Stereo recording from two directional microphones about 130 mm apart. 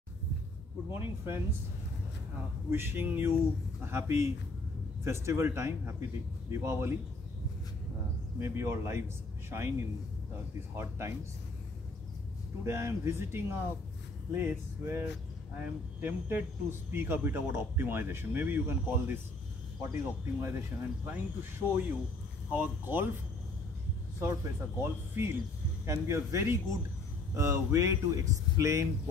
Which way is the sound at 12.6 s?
20° right (ahead or behind).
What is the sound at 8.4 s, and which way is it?
A man's voice, 20° right (ahead or behind).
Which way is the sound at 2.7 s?
15° right (ahead or behind).